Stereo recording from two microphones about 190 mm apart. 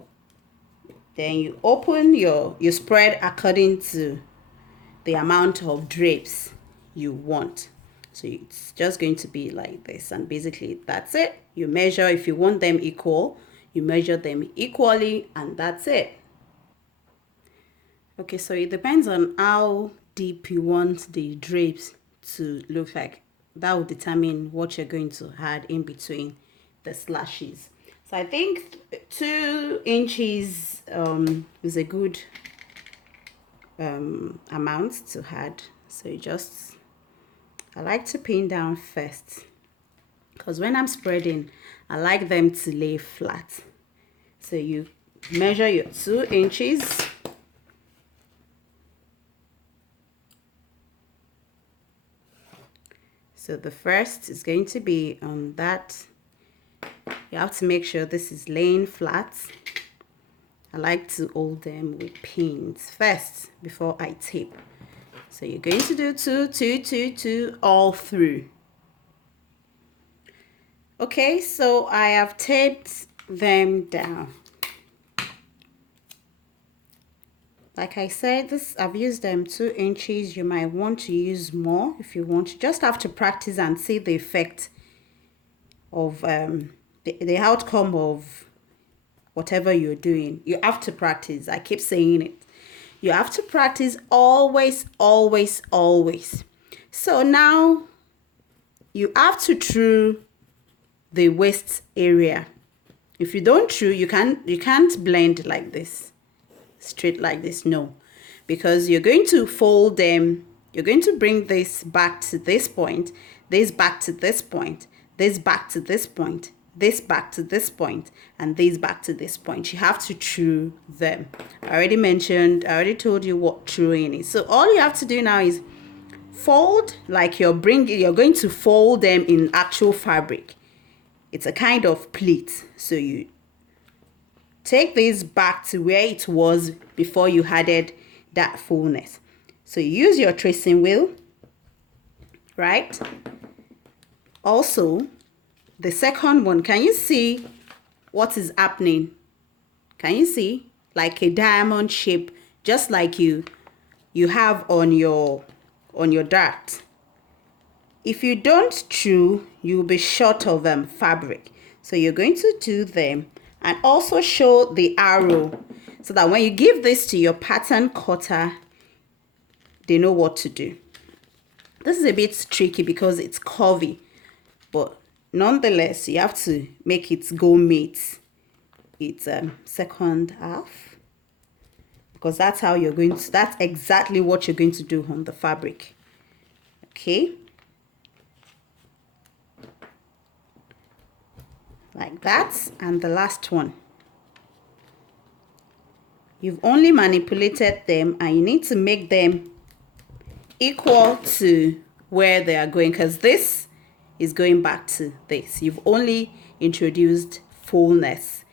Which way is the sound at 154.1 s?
55° left (ahead or behind).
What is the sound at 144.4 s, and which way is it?
Speech, 55° left (ahead or behind).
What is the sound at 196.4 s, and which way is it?
Speech, 55° left (ahead or behind).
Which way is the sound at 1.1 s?
45° left (ahead or behind).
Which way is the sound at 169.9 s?
50° left (ahead or behind).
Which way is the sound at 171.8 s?
55° left (ahead or behind).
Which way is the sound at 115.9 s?
55° left (ahead or behind).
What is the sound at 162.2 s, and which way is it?
Speech, 50° left (ahead or behind).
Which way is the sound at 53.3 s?
50° left (ahead or behind).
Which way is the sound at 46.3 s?
45° left (ahead or behind).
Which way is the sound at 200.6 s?
50° left (ahead or behind).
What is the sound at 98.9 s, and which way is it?
Speech, 55° left (ahead or behind).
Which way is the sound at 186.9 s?
50° left (ahead or behind).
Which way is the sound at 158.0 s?
55° left (ahead or behind).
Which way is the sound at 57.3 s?
55° left (ahead or behind).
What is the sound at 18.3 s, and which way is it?
Speech, 55° left (ahead or behind).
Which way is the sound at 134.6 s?
55° left (ahead or behind).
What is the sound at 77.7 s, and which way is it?
A woman's voice, 55° left (ahead or behind).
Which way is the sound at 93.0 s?
50° left (ahead or behind).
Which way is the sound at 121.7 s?
55° left (ahead or behind).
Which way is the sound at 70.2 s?
50° left (ahead or behind).